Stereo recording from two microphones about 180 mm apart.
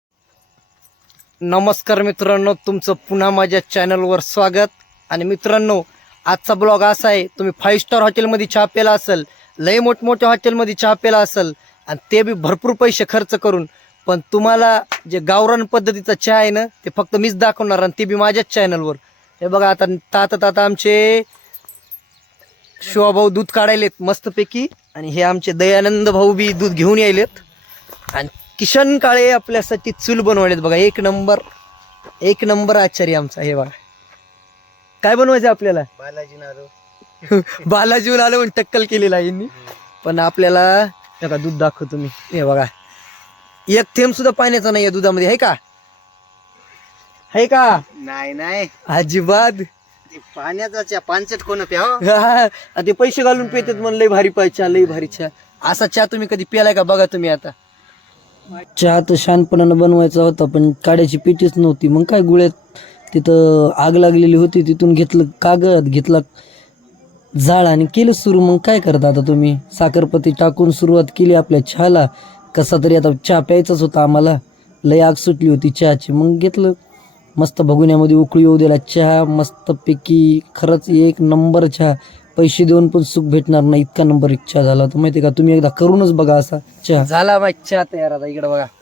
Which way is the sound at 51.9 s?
15° left (ahead or behind).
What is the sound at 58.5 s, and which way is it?
Speech, 35° left (ahead or behind).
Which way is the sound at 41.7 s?
10° left (ahead or behind).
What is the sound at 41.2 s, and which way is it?
Speech, centre (ahead or behind).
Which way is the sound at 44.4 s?
20° left (ahead or behind).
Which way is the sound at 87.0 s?
5° right (ahead or behind).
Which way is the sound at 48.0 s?
15° right (ahead or behind).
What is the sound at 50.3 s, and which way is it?
Speech, 15° right (ahead or behind).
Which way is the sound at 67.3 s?
35° left (ahead or behind).